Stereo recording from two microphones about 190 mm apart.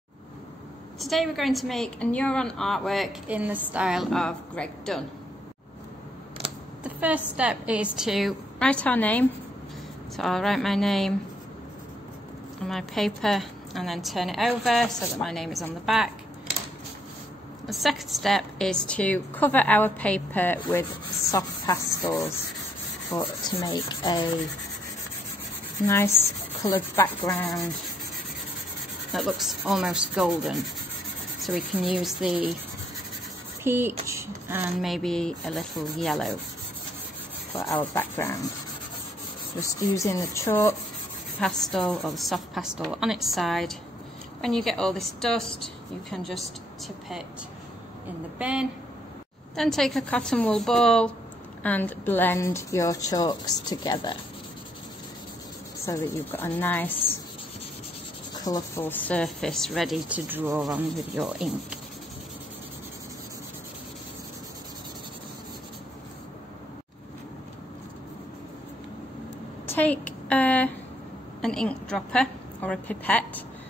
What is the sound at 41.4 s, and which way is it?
A woman's voice, centre (ahead or behind).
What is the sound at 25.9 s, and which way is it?
A woman's voice, 15° left (ahead or behind).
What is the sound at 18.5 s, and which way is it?
A woman's voice, 5° left (ahead or behind).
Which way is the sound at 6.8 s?
5° right (ahead or behind).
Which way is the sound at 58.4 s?
15° left (ahead or behind).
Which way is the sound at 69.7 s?
10° left (ahead or behind).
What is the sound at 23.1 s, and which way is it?
Rub, 20° left (ahead or behind).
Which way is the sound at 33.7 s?
10° right (ahead or behind).